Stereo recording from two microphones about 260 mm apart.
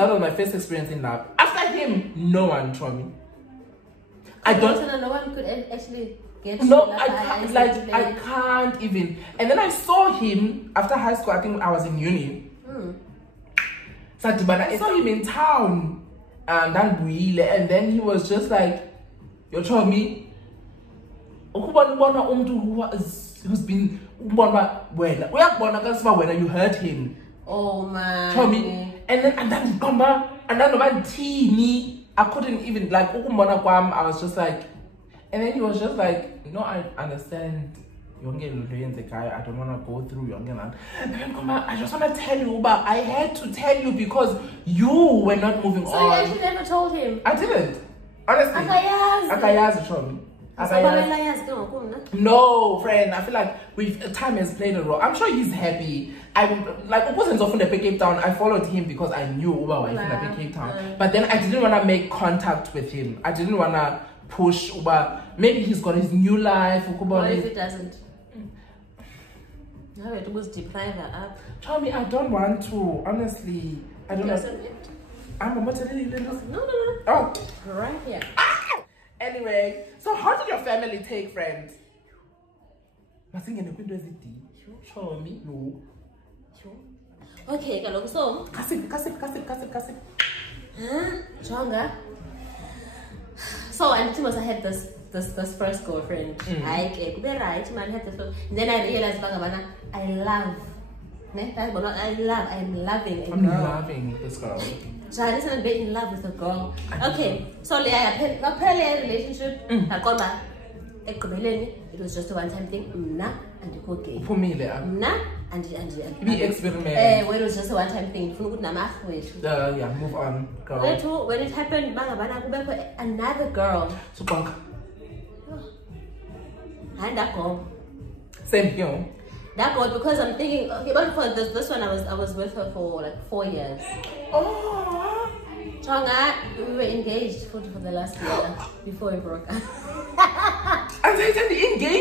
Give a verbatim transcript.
That was my first experience in lab. After him, no one told me. I don't know. No one could actually get. No, I can't. Like I can't even. And then I saw him after high school. I think I was in uni. Hmm. So but I saw him in town, um, and then he was just like, "You told me, who's been when you heard him." Oh man. Told me. And then and then come back and then about teeny. I couldn't even like I was just like, and then he was just like, you know, I understand you're getting the guy. I don't want to go through you're getting and then come back. I just want to tell you, but I had to tell you because you were not moving so on. So you actually never told him? I didn't. Honestly. Akayazi told me. No, friend. I feel like we've time has played a role. I'm sure he's happy. I like it wasn't often the Cape Town. I followed him because I knew Uba was in the Cape Town. Mm. But then I didn't want to make contact with him. I didn't want to push Uba. Maybe he's got his new life. What if it doesn't? No, it was deprive her up. Tell me, I don't want to. Honestly, I don't know. I'm a maternity. No, no, no. Oh, right here. Ah! Anyway, so how did your family take friends? Nothing in the window is it? Show me. No. Okay, kalong so. Kasip, kasip, kasip, kasip, kasip. Huh? Chonga. So I think I had this this this first girlfriend. Mm. I could be right, man. Had this. And then I realized, Bangabana, I love. I love. I'm loving. I'm girl. loving this girl. So I just be in love with a girl. Okay, so I had a parallel relationship. Mm. I got back. It was just a one-time thing. Nah, and you could get. For me, nah, and and and. Be experiment. Eh, when it was just a one-time thing. For good, nah, Uh, yeah, move on, girl. When it, when it happened, bang, bang, I go back for another girl. So punk. And that girl. Same, you know. That girl, because I'm thinking, okay, but for this this one, I was I was with her for like four years. Oh. Chonga, we were engaged for for the last year before we broke up. And they said engaged.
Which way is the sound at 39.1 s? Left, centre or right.
Centre.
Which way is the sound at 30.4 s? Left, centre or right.
Centre.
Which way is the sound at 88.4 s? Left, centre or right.
Centre.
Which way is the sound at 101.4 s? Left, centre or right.
Centre.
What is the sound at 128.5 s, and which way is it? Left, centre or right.
A woman's voice, centre.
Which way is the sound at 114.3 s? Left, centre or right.
Centre.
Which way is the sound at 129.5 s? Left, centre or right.
Centre.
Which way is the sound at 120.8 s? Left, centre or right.
Centre.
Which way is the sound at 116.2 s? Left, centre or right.
Centre.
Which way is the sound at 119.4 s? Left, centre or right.
Centre.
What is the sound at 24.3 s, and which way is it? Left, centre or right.
A man's voice, centre.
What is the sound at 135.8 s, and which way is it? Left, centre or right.
A woman's voice, centre.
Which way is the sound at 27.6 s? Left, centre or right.
Centre.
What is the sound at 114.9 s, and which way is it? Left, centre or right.
A woman's voice, centre.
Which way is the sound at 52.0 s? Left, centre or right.
Centre.